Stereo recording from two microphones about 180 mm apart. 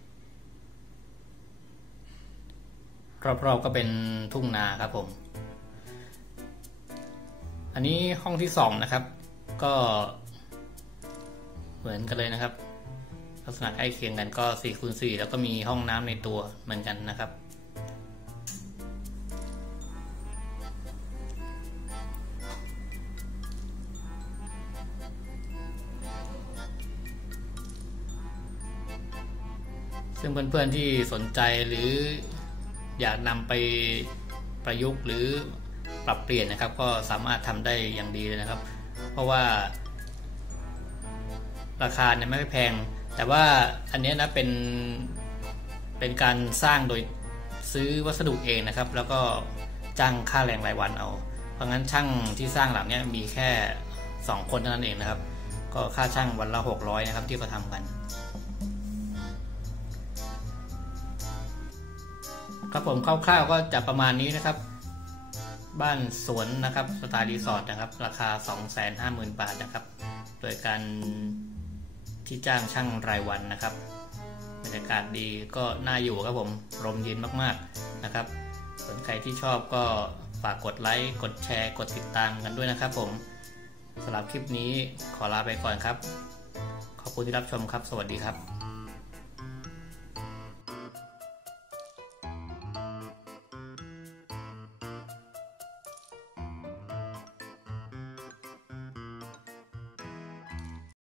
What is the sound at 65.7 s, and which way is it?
A man's voice, 10° left (ahead or behind).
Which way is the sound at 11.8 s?
10° left (ahead or behind).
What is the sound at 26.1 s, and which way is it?
Music, centre (ahead or behind).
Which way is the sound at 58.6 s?
Centre (ahead or behind).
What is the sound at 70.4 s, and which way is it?
Speech, 15° left (ahead or behind).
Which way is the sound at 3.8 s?
Centre (ahead or behind).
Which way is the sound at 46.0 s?
10° left (ahead or behind).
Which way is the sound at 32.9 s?
5° left (ahead or behind).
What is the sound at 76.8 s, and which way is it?
A man's voice, 10° left (ahead or behind).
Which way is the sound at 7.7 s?
10° left (ahead or behind).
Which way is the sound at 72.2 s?
10° left (ahead or behind).